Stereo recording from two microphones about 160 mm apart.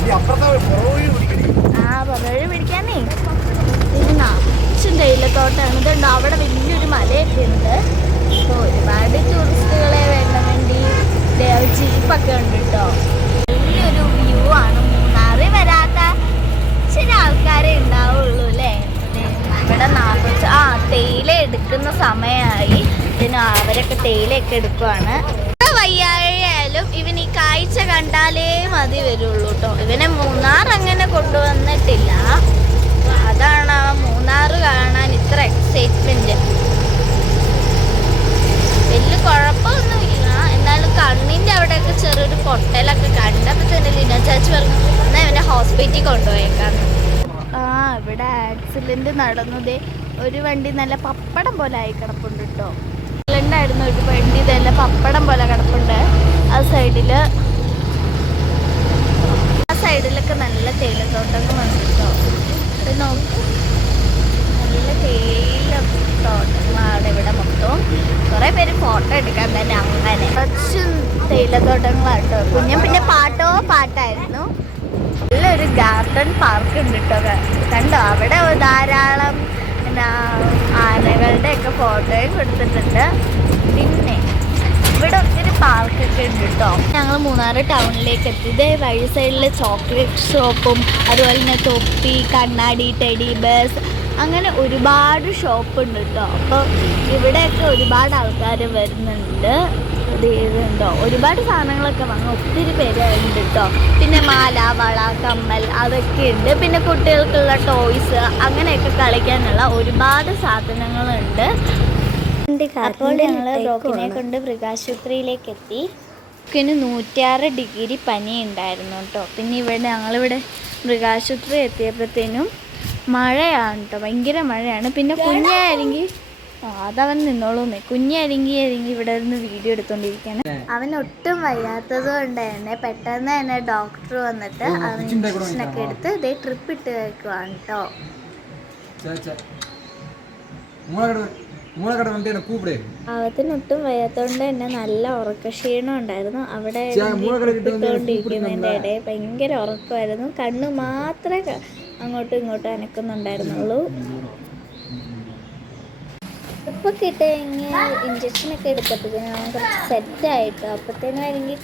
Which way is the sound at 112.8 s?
Centre (ahead or behind).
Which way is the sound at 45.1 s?
Centre (ahead or behind).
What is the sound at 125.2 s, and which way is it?
A child's voice, 30° right (ahead or behind).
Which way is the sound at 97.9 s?
25° right (ahead or behind).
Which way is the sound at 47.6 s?
30° right (ahead or behind).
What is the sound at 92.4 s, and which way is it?
Speech, 30° right (ahead or behind).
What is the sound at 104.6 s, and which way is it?
Speech, 10° right (ahead or behind).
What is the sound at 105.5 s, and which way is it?
Speech, 5° left (ahead or behind).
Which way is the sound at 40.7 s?
Centre (ahead or behind).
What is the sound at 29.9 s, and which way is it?
Speech, centre (ahead or behind).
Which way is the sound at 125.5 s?
10° right (ahead or behind).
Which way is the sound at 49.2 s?
45° right (ahead or behind).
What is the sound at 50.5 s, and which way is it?
A woman's voice, 40° right (ahead or behind).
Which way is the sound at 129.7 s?
15° left (ahead or behind).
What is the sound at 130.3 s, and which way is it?
A child's voice, centre (ahead or behind).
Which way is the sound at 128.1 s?
Centre (ahead or behind).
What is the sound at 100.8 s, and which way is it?
Speech, 20° right (ahead or behind).